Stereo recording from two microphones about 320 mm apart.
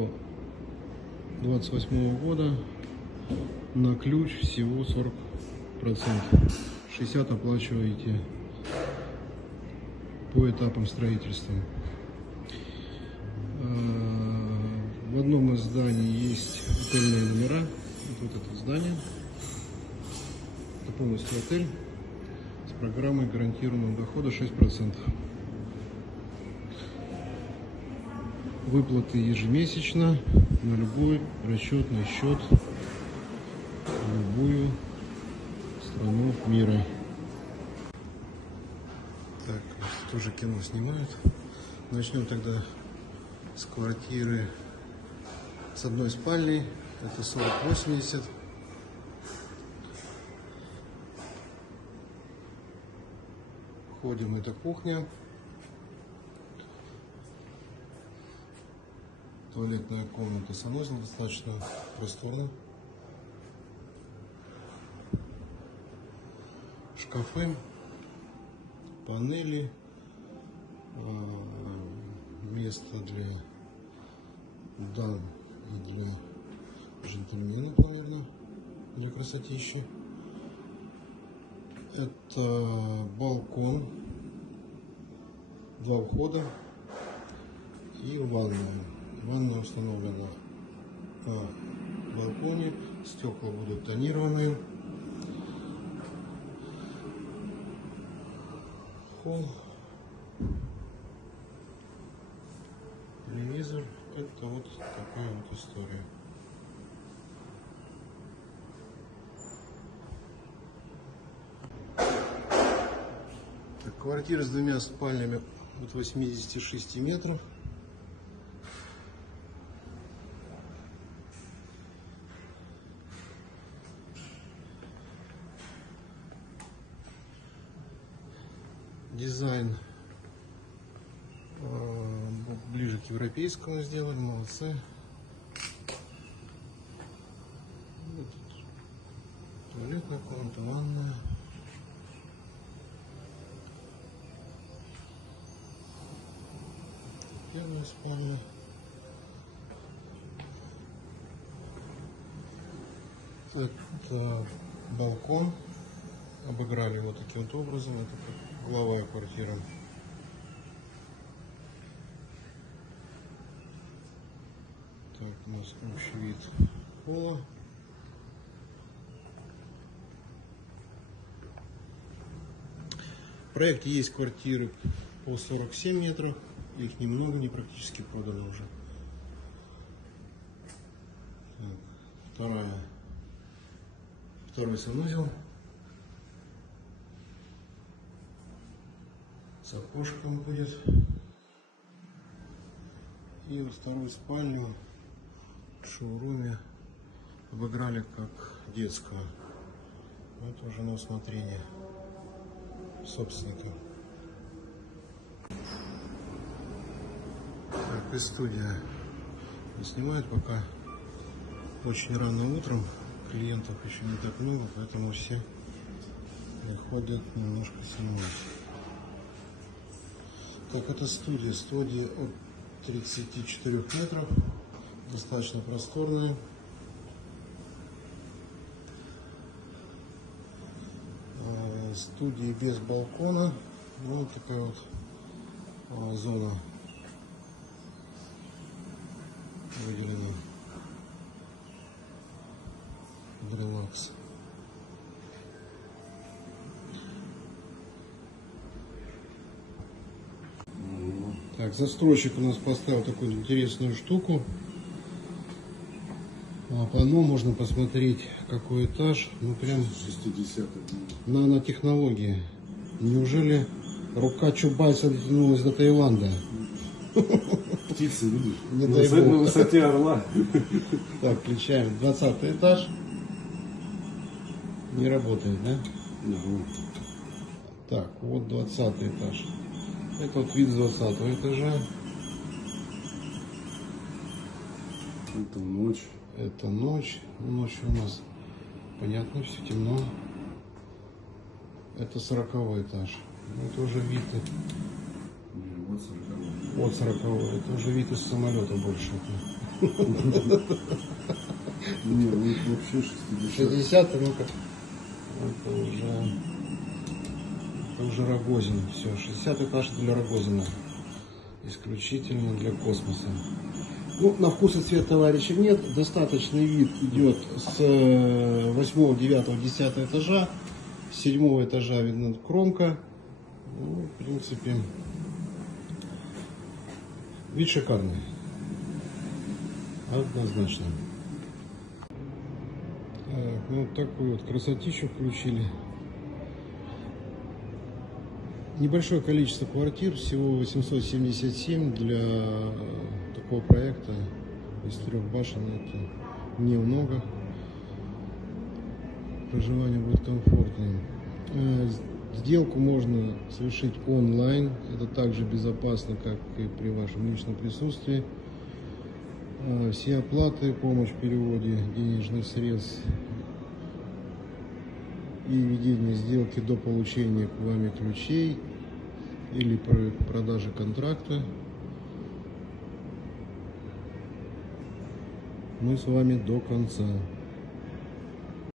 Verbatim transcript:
двадцать восьмого года на ключ всего сорок процентов. шестьдесят оплачиваете по этапам строительства. В одном из зданий есть отельные номера. Вот это здание. Это полностью отель с программой гарантированного дохода шесть процентов. Выплаты ежемесячно на любой расчетный счет, в любую страну мира. Так, тоже кино снимают. Начнем тогда с квартиры с одной спальней. Это сорок восемьдесят. Входим, это кухня. Туалетная комната, санузел достаточно просторно. Шкафы, панели, место для дам и для джентльменов, наверное, для красотищи. Это балкон, два входа и ванная. Ванна установлена на балконе, стекла будут тонированные. Холл, телевизор, это вот такая вот история. Так, квартира с двумя спальнями от восьмидесяти шести метров. Дизайн э, ближе к европейскому сделали, молодцы. Вот туалетная комната, ванная. Первая спальня. Это балкон. Обыграли вот таким вот образом. Это как угловая квартира. Так, у нас общий вид пола. В проекте есть квартиры по сорок семь метров. Их немного, не практически продано уже. Так, вторая, второй санузел. С окошком будет. И во вторую спальню в шоуруме обыграли как детскую. Это уже на усмотрение собственника. Так, и студия не снимают пока. Очень рано утром, клиентов еще не так много, поэтому все приходят немножко снимать. Так, это студия. Студия от тридцати четырёх метров, достаточно просторная. Студии без балкона. Вот такая вот зона выделена. Релакс. Так, застройщик у нас поставил такую интересную штуку. По одному можно посмотреть, какой этаж. Ну прям нанотехнологии. Неужели рука Чубайса дотянулась до Таиланда? Птицы, видишь? На высоте орла. Так, включаем. двадцатый этаж. Не работает, да? Угу. Так, вот двадцатый этаж. Это вот вид с двадцатого этажа. Это ночь. Это ночь. Ночью у нас понятно, все темно. Это сороковой этаж. Это уже вид. Вот сороковой. Вот сороковой. Это уже вид из самолета больше. Не, вообще шестидесятый. Ну-ка. Это уже, это уже Рогозин. Все, шестидесятый этаж для Рогозина. Исключительно для космоса. Ну, на вкус и цвет товарищей нет. Достаточный вид идет с восьмого, девятого, десятого этажа. С седьмого этажа видна кромка. Ну, в принципе, вид шикарный. Однозначно. Так, ну вот такую вот красотищу включили. Небольшое количество квартир, всего восемьсот семьдесят семь для такого проекта из трех башен. Это немного. Проживание будет комфортным. Сделку можно совершить онлайн. Это также безопасно, как и при вашем личном присутствии. Все оплаты, помощь в переводе денежных средств и ведение сделки до получения к вами ключей или продажи контракта мы с вами до конца.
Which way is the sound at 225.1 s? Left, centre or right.
Centre.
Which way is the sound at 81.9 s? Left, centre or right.
Centre.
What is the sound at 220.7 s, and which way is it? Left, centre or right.
A man's voice, left.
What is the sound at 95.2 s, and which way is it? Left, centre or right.
Vehicle, centre.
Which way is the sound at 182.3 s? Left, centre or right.
Centre.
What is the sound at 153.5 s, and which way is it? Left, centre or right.
A man's voice, centre.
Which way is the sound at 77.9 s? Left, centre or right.
Centre.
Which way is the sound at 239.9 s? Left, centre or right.
Centre.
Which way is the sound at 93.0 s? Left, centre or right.
Centre.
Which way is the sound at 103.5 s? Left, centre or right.
Centre.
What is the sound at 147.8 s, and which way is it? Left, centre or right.
A man's voice, left.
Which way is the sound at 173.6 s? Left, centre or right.
Centre.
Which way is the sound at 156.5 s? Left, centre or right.
Centre.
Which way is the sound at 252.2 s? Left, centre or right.
Centre.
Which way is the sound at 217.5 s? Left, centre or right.
Left.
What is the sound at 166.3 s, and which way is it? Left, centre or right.
A man's voice, centre.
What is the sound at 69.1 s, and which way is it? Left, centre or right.
A man's voice, left.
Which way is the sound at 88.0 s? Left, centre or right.
Centre.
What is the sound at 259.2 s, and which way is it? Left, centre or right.
A man's voice, centre.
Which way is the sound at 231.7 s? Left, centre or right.
Left.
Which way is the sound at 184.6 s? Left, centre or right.
Centre.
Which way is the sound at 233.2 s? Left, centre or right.
Left.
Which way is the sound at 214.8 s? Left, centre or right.
Left.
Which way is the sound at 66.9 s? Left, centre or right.
Centre.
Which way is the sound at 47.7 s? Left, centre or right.
Centre.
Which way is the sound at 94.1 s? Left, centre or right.
Centre.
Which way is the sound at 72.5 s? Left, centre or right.
Centre.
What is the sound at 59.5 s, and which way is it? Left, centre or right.
A man's voice, centre.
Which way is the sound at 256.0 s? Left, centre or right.
Centre.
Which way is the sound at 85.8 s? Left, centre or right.
Left.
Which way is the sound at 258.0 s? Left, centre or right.
Right.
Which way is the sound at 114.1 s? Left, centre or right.
Centre.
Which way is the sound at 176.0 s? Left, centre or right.
Left.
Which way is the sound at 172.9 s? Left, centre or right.
Centre.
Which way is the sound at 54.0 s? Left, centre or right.
Centre.